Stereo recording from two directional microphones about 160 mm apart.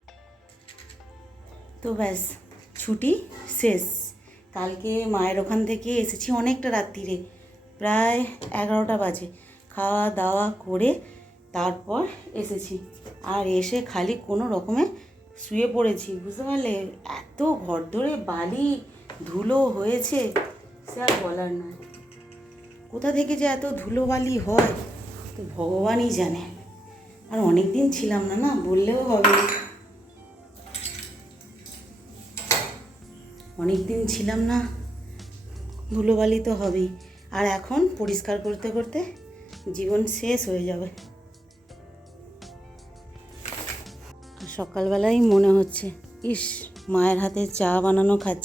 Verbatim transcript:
তো ব্যাস ছুটি শেষ। কালকে মায়ের ওখান থেকে এসেছি অনেকটা রাত্রিরে, প্রায় এগারোটা বাজে। খাওয়া দাওয়া করে তারপর এসেছি, আর এসে খালি কোনো রকমে শুয়ে পড়েছি, বুঝতে পারলে? এত ঘর ধরে বালি ধুলো হয়েছে সে আর বলার নয়। কোথা থেকে যে এত ধুলো বালি হয় তো ভগবানই জানে। আর অনেক দিন ছিলাম না, না বললেও হবে, অনেক দিন ছিলাম না, ধুলোবালি তো হবেই। আর এখন পরিষ্কার করতে করতে জীবন শেষ হয়ে যাবে। সকালবেলায় মনে হচ্ছে ইস মায়ের হাতে চা বানানো খাচ্ছি।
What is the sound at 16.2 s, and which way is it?
Speech, 10° left (ahead or behind).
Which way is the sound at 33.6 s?
Centre (ahead or behind).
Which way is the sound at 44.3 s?
5° left (ahead or behind).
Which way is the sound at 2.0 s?
10° left (ahead or behind).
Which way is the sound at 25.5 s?
Centre (ahead or behind).